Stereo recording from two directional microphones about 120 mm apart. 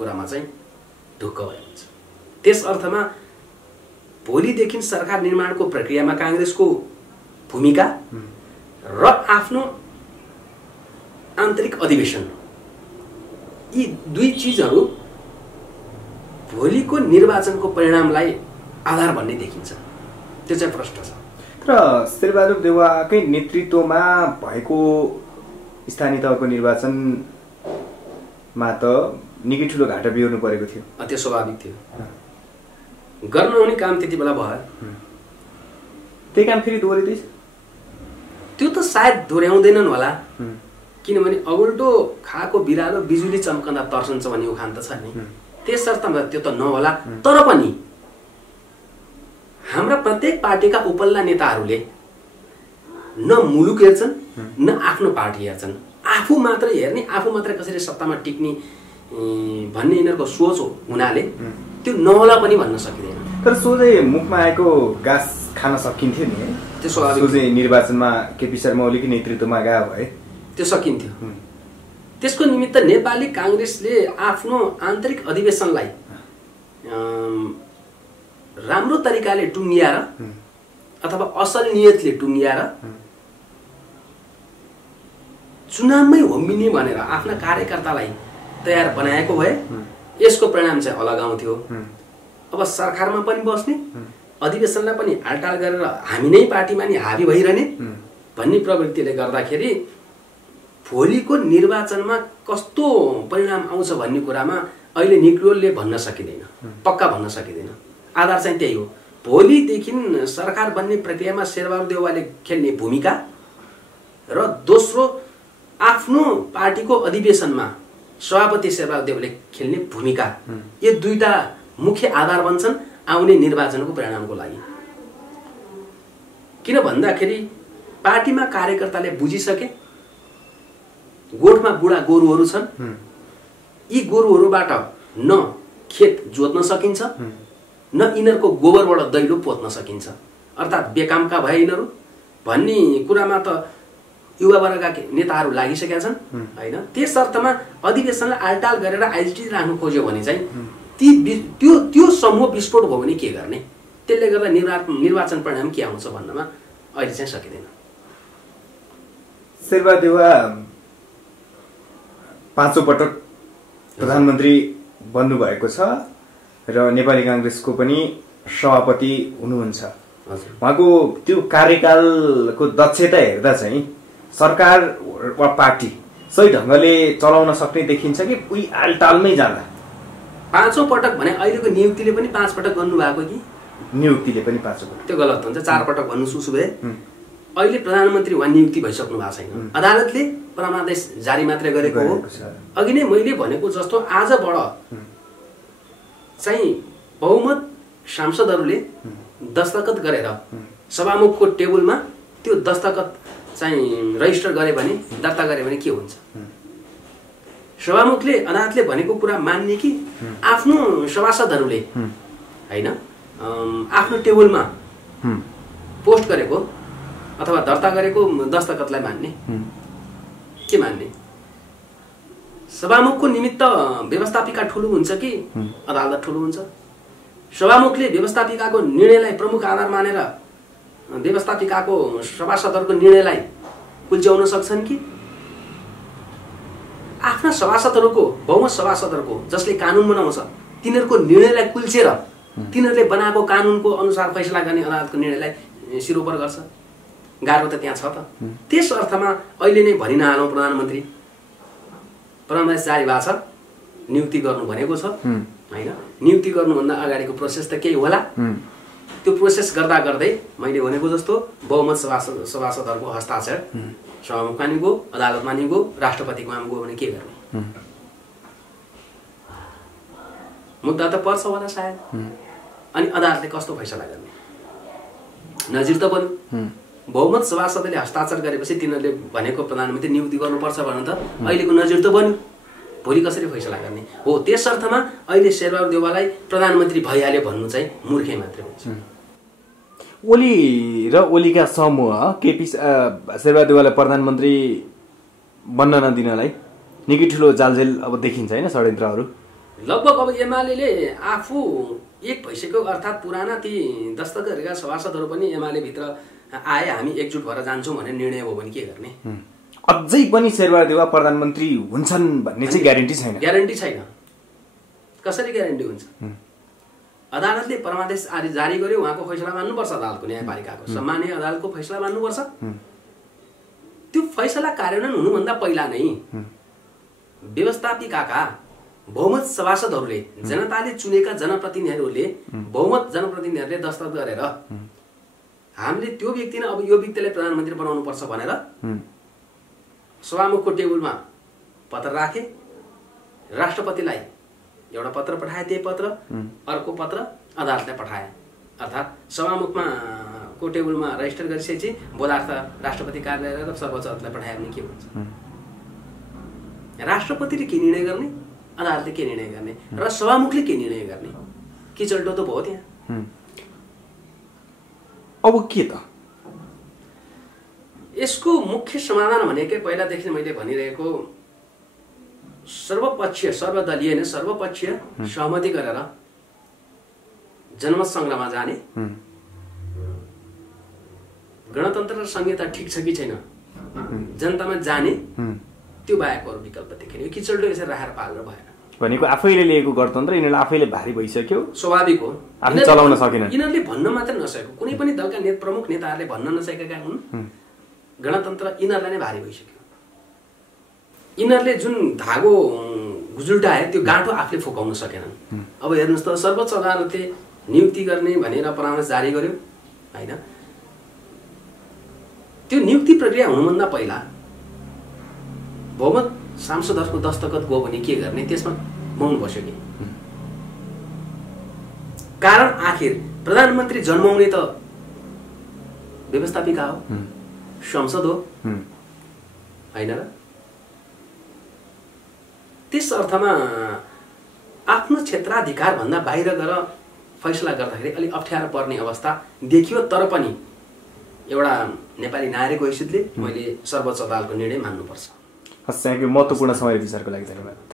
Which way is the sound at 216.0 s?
Centre (ahead or behind).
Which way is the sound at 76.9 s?
5° right (ahead or behind).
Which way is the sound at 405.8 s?
Centre (ahead or behind).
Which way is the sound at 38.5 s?
Centre (ahead or behind).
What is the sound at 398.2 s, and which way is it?
Speech, centre (ahead or behind).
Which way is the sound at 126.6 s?
Centre (ahead or behind).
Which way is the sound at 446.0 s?
30° left (ahead or behind).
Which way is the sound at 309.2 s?
50° left (ahead or behind).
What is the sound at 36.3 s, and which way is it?
Speech, 15° left (ahead or behind).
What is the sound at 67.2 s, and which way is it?
Speech, 20° left (ahead or behind).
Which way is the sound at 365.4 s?
25° left (ahead or behind).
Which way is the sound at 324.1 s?
Centre (ahead or behind).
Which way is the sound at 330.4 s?
Centre (ahead or behind).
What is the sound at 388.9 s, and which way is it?
Speech, 40° left (ahead or behind).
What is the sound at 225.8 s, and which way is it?
A man's voice, centre (ahead or behind).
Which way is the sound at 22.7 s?
15° left (ahead or behind).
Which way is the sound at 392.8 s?
45° left (ahead or behind).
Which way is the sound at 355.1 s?
45° left (ahead or behind).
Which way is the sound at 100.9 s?
Centre (ahead or behind).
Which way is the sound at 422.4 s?
5° right (ahead or behind).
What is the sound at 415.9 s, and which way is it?
Speech, 5° right (ahead or behind).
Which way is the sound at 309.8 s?
35° left (ahead or behind).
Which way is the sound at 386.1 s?
5° right (ahead or behind).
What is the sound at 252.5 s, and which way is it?
Speech, centre (ahead or behind).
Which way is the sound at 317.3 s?
Centre (ahead or behind).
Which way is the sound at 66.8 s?
5° right (ahead or behind).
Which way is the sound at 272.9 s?
Centre (ahead or behind).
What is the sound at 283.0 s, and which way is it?
Speech, centre (ahead or behind).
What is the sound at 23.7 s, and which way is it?
Speech, 15° left (ahead or behind).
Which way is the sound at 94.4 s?
Centre (ahead or behind).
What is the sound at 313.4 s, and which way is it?
Speech, centre (ahead or behind).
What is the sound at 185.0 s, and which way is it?
Speech, centre (ahead or behind).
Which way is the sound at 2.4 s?
Centre (ahead or behind).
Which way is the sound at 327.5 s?
Centre (ahead or behind).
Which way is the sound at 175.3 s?
20° left (ahead or behind).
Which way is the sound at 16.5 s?
Centre (ahead or behind).